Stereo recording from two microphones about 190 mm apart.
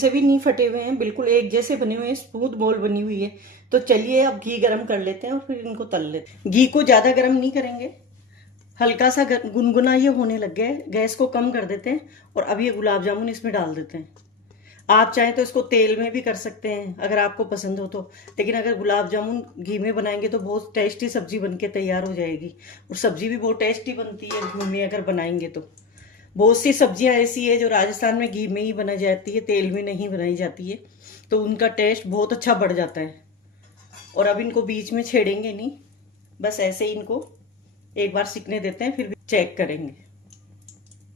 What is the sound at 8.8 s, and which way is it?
Speech, 50° left (ahead or behind).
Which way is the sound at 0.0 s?
50° right (ahead or behind).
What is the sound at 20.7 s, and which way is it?
A woman's voice, 50° left (ahead or behind).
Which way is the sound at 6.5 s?
45° left (ahead or behind).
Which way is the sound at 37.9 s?
50° left (ahead or behind).